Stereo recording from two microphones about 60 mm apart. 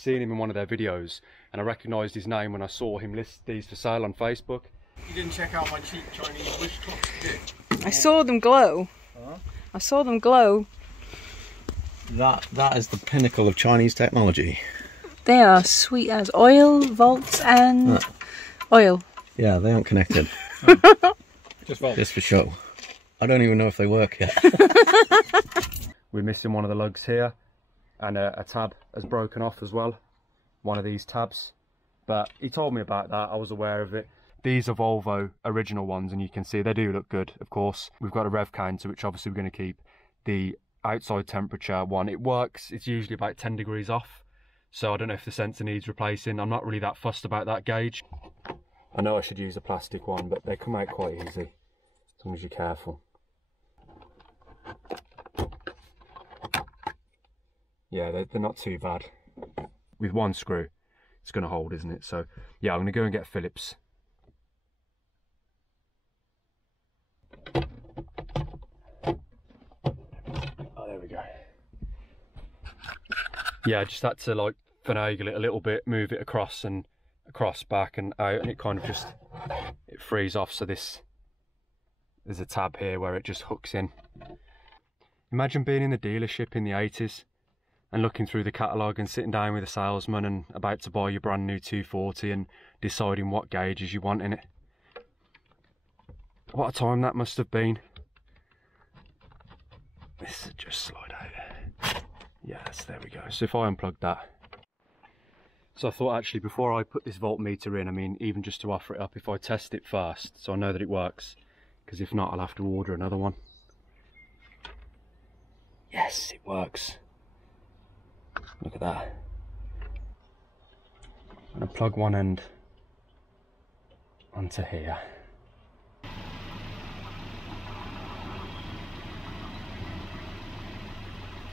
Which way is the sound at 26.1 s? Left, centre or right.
Right.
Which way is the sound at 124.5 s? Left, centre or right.
Right.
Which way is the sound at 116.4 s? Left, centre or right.
Centre.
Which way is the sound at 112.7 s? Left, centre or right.
Right.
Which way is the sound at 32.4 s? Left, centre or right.
Right.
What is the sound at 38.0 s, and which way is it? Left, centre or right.
Speech, centre.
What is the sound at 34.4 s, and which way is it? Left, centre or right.
Speech, centre.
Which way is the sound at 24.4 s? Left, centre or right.
Right.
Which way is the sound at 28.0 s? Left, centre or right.
Right.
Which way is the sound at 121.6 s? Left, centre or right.
Right.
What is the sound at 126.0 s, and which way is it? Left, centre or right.
Vehicle, centre.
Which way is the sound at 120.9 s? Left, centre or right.
Right.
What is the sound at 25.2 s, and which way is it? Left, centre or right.
Speech, centre.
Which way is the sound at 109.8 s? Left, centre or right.
Centre.